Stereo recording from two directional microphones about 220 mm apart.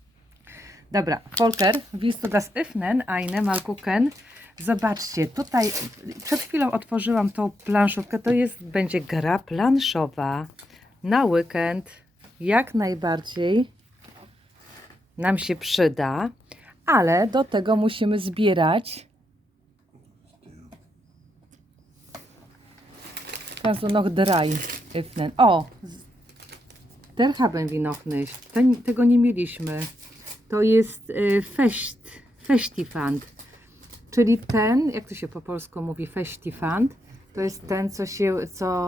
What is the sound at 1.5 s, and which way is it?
A woman's voice, 15° right (ahead or behind).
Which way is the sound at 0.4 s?
10° right (ahead or behind).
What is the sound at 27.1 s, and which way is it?
Speech, 20° right (ahead or behind).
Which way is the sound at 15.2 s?
5° right (ahead or behind).